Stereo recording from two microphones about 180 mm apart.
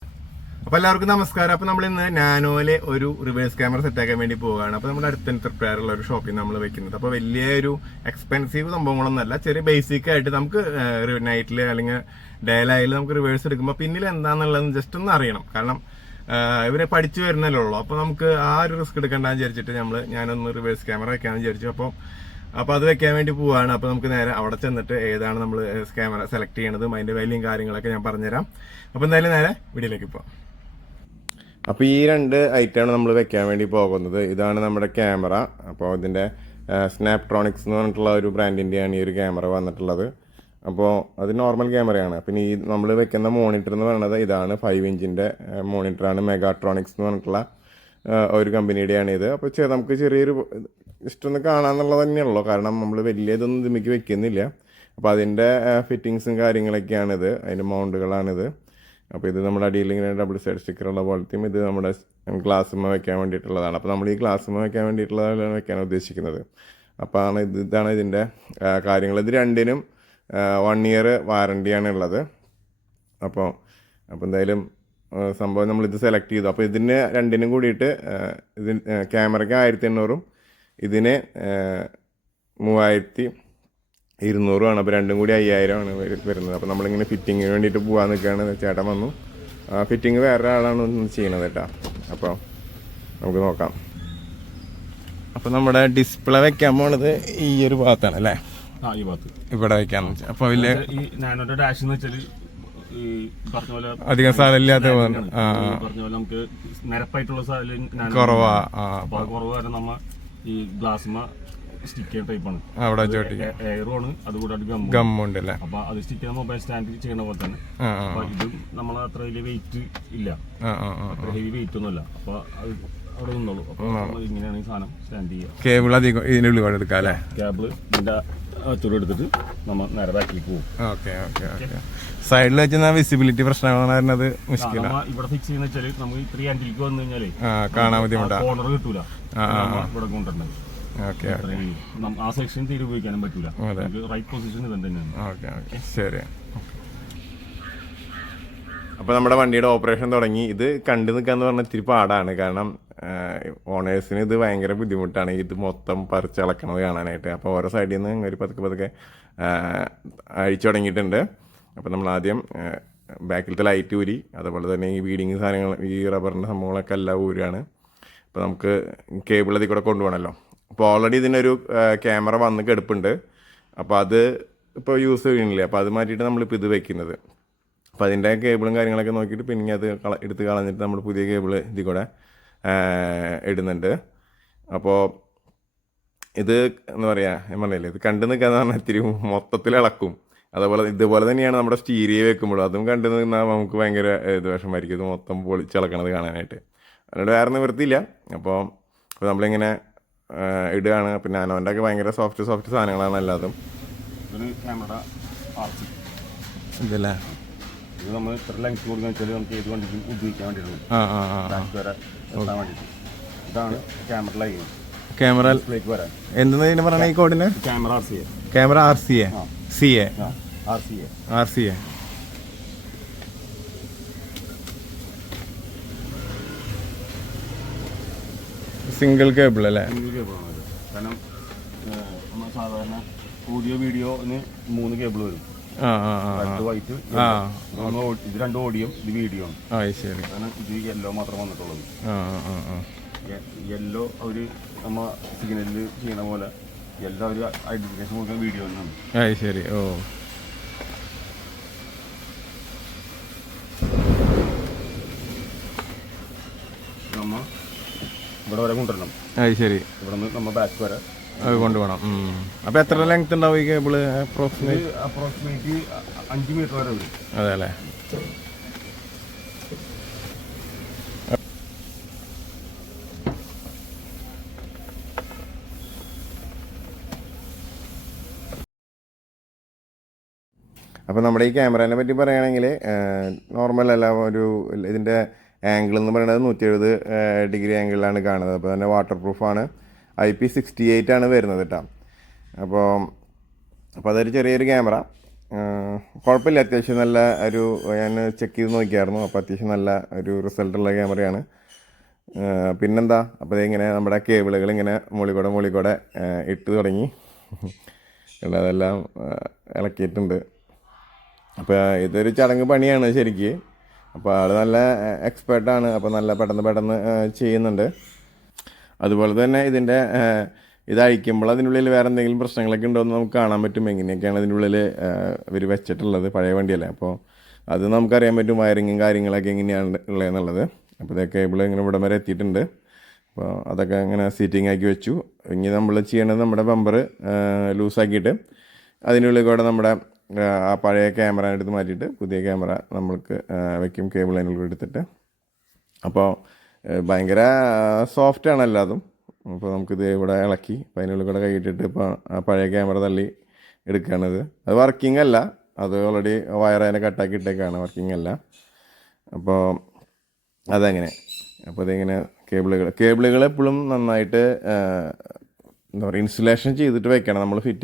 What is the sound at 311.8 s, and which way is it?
Speech, 5° right (ahead or behind).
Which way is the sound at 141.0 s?
10° left (ahead or behind).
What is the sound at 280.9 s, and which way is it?
Speech, 5° right (ahead or behind).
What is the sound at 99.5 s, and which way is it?
Speech, centre (ahead or behind).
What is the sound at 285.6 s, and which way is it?
Speech, centre (ahead or behind).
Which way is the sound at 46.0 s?
10° right (ahead or behind).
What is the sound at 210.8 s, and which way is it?
A man's voice, 20° right (ahead or behind).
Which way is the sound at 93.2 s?
Centre (ahead or behind).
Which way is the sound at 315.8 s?
5° left (ahead or behind).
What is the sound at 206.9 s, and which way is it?
A man's voice, 20° right (ahead or behind).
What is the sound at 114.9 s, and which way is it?
Speech, 5° left (ahead or behind).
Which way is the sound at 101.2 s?
65° left (ahead or behind).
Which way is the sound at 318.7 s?
5° right (ahead or behind).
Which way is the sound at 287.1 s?
Centre (ahead or behind).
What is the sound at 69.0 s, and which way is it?
Speech, 5° right (ahead or behind).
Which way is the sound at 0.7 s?
10° left (ahead or behind).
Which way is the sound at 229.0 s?
5° right (ahead or behind).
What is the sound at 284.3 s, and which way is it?
Speech, 10° right (ahead or behind).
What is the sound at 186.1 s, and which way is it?
Speech, 5° right (ahead or behind).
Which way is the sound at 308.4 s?
10° right (ahead or behind).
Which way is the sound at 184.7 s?
5° right (ahead or behind).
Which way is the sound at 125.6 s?
Centre (ahead or behind).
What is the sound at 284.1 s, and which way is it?
Speech, 5° left (ahead or behind).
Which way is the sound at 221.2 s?
10° right (ahead or behind).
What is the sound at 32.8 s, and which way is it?
Speech, 5° right (ahead or behind).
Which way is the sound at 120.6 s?
5° left (ahead or behind).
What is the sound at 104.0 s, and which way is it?
A man's voice, 5° left (ahead or behind).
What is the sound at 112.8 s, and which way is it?
Speech, 5° left (ahead or behind).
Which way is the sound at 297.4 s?
5° left (ahead or behind).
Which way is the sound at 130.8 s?
15° left (ahead or behind).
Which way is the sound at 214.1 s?
10° right (ahead or behind).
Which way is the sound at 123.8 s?
Centre (ahead or behind).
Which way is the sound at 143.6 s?
Centre (ahead or behind).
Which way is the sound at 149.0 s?
5° right (ahead or behind).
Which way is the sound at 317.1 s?
30° left (ahead or behind).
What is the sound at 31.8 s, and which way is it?
Speech, 10° right (ahead or behind).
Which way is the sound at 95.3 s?
Centre (ahead or behind).